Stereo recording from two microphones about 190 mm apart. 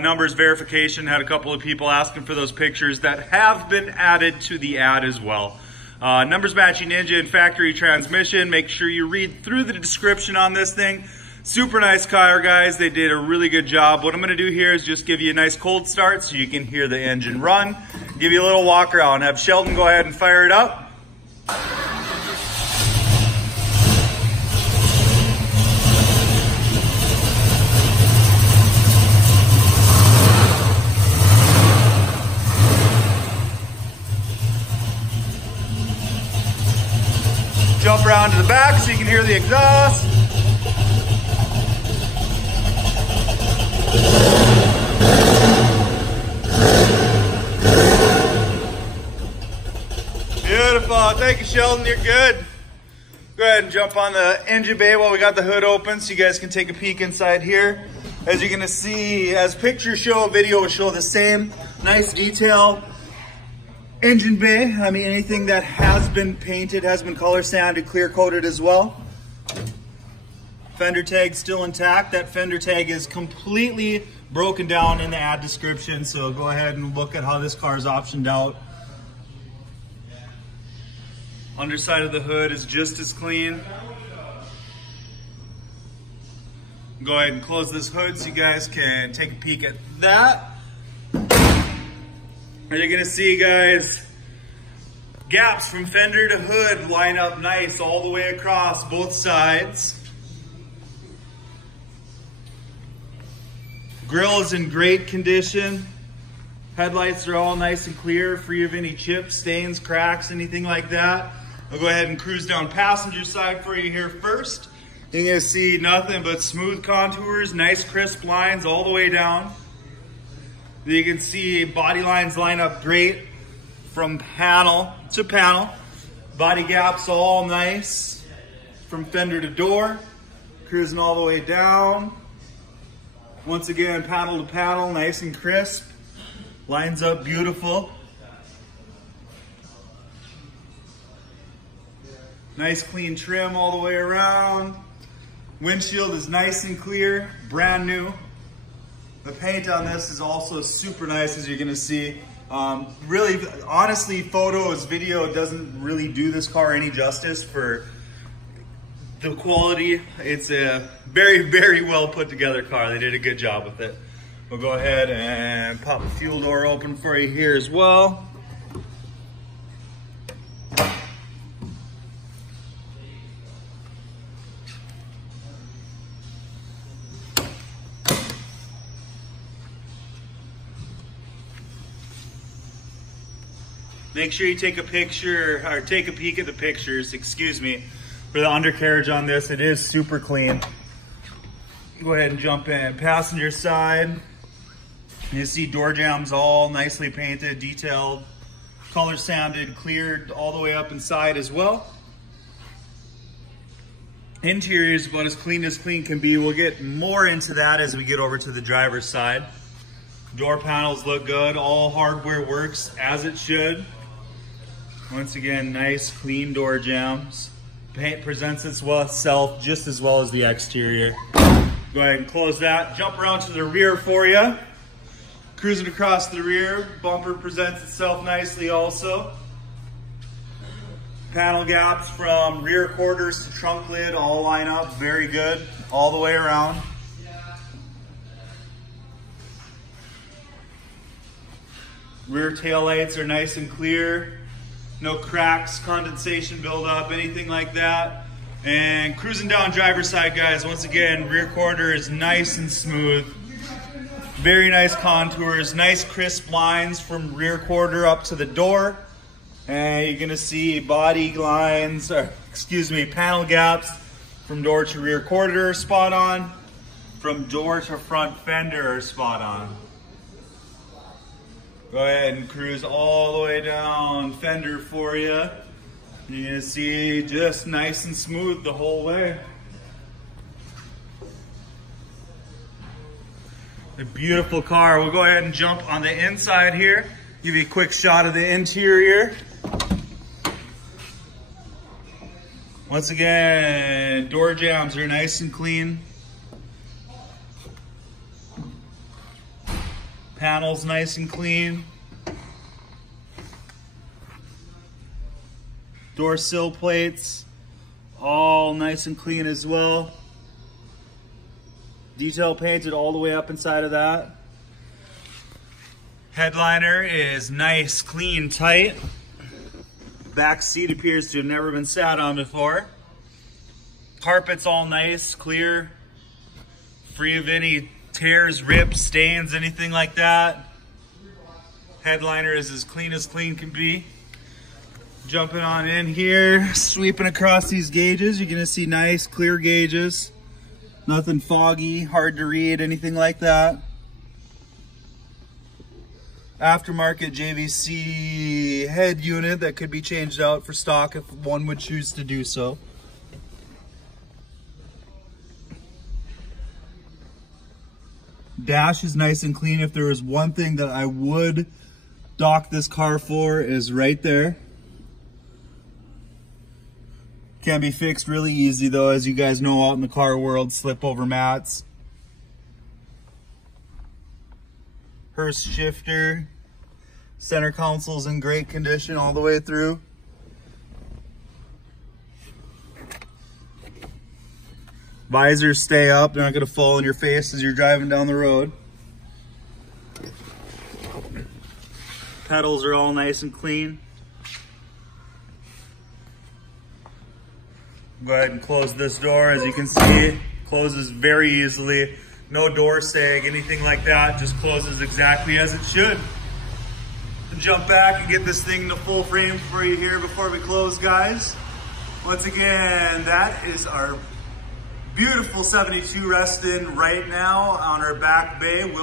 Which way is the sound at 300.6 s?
Centre (ahead or behind).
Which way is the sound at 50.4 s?
Centre (ahead or behind).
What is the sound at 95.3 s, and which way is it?
A man's voice, 10° right (ahead or behind).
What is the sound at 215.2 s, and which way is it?
A man's voice, 10° right (ahead or behind).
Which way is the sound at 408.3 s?
5° right (ahead or behind).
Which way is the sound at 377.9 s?
Centre (ahead or behind).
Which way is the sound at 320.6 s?
10° left (ahead or behind).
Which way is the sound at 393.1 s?
10° right (ahead or behind).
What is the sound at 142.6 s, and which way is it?
A man's voice, 10° right (ahead or behind).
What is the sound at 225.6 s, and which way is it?
A man's voice, centre (ahead or behind).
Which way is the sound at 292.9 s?
15° right (ahead or behind).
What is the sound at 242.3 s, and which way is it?
Speech, 5° right (ahead or behind).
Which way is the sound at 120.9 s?
5° right (ahead or behind).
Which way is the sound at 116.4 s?
5° right (ahead or behind).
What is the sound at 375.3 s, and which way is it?
Speech, 5° left (ahead or behind).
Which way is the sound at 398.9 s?
10° right (ahead or behind).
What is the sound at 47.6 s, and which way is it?
Roar, 15° right (ahead or behind).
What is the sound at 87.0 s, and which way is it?
A man's voice, 5° right (ahead or behind).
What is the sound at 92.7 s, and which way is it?
A man's voice, 10° right (ahead or behind).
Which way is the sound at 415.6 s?
10° right (ahead or behind).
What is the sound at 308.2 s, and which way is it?
Speech, 5° right (ahead or behind).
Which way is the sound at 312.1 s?
20° right (ahead or behind).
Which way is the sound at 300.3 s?
10° right (ahead or behind).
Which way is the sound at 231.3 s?
15° right (ahead or behind).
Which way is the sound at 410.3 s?
25° right (ahead or behind).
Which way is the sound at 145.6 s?
20° right (ahead or behind).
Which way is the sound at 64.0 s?
15° right (ahead or behind).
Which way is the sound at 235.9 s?
20° right (ahead or behind).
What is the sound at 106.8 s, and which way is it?
A man's voice, 5° right (ahead or behind).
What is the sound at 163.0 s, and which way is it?
A man's voice, 10° right (ahead or behind).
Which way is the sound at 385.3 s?
10° right (ahead or behind).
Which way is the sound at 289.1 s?
15° right (ahead or behind).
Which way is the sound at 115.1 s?
25° right (ahead or behind).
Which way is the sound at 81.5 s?
5° right (ahead or behind).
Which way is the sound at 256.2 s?
Centre (ahead or behind).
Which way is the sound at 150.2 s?
45° right (ahead or behind).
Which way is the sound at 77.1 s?
20° right (ahead or behind).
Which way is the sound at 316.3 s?
Centre (ahead or behind).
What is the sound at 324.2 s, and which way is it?
Speech, 5° right (ahead or behind).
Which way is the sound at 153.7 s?
Centre (ahead or behind).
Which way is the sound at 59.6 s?
5° right (ahead or behind).